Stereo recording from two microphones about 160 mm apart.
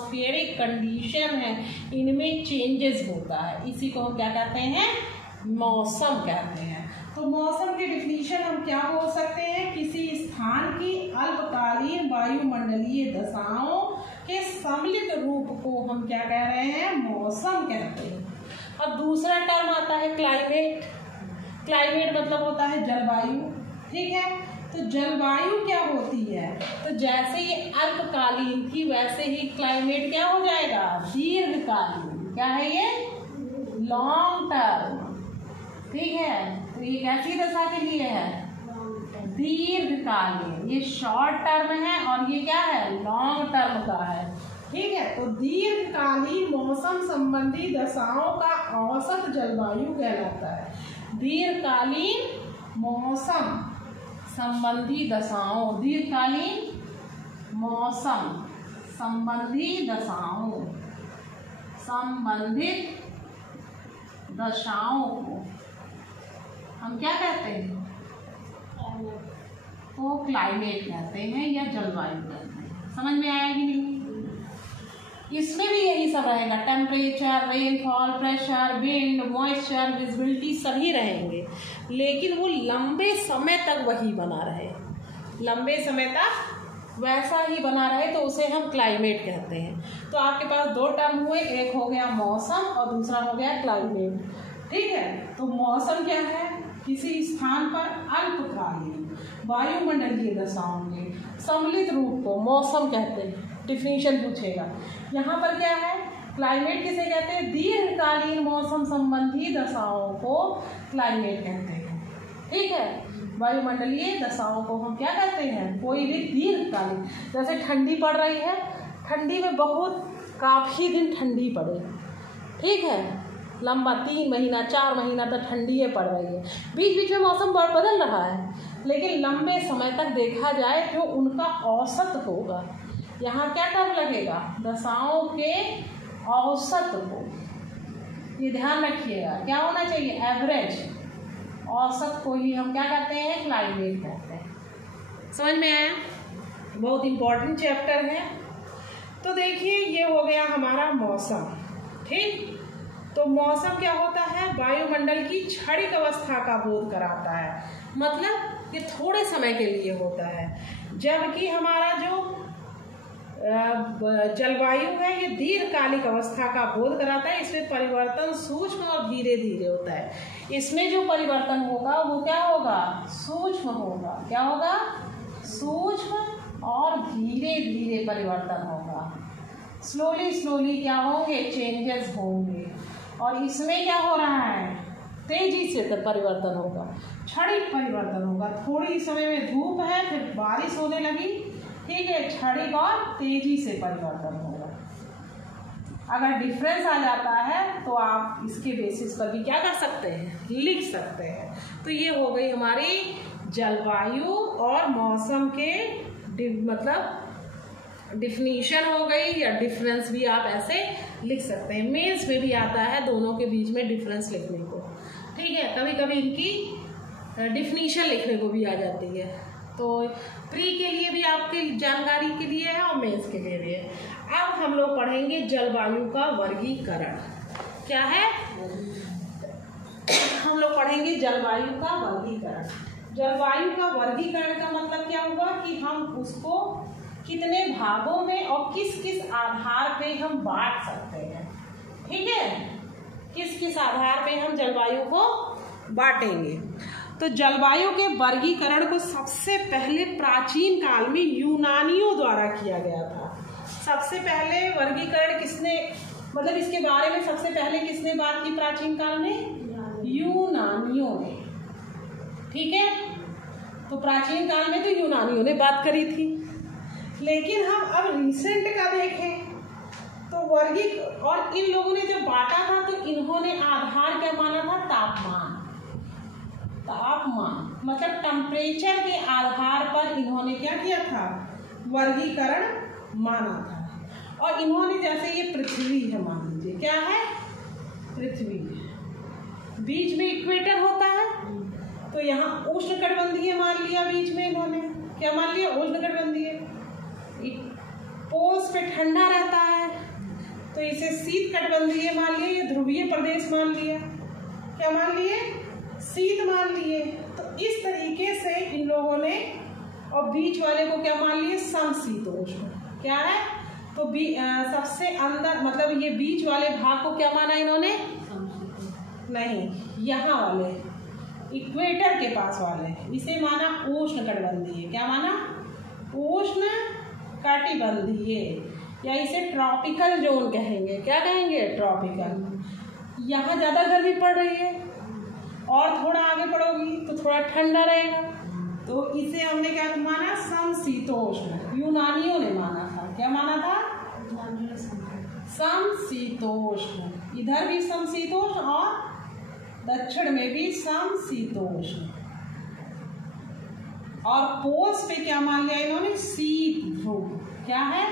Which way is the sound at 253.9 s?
60° left (ahead or behind).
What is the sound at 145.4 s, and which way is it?
A woman's voice, 70° left (ahead or behind).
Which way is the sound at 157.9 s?
70° left (ahead or behind).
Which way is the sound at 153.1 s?
60° left (ahead or behind).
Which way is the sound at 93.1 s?
25° left (ahead or behind).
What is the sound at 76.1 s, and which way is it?
A woman's voice, 30° left (ahead or behind).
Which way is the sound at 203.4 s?
60° left (ahead or behind).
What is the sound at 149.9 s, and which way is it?
A woman's voice, 55° left (ahead or behind).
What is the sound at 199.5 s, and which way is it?
A woman's voice, 60° left (ahead or behind).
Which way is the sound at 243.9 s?
55° left (ahead or behind).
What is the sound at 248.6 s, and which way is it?
A woman's voice, 50° left (ahead or behind).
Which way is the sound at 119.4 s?
15° left (ahead or behind).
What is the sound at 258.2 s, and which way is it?
Speech, 40° left (ahead or behind).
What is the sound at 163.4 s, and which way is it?
A woman's voice, 60° left (ahead or behind).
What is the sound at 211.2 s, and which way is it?
A woman's voice, 60° left (ahead or behind).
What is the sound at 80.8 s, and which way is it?
A woman's voice, 50° left (ahead or behind).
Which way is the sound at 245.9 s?
90° left.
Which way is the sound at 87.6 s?
40° left (ahead or behind).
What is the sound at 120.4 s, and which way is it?
A woman's voice, 20° left (ahead or behind).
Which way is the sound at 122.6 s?
30° left (ahead or behind).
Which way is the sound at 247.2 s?
50° left (ahead or behind).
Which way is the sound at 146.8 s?
55° left (ahead or behind).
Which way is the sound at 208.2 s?
70° left (ahead or behind).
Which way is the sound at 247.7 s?
30° left (ahead or behind).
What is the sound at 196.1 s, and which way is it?
A woman's voice, 20° left (ahead or behind).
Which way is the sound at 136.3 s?
20° left (ahead or behind).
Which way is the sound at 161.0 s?
60° left (ahead or behind).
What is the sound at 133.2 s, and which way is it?
A woman's voice, 30° left (ahead or behind).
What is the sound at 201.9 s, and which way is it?
A woman's voice, 70° left (ahead or behind).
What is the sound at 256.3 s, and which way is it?
Speech, 30° left (ahead or behind).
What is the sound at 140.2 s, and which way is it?
A woman's voice, 20° left (ahead or behind).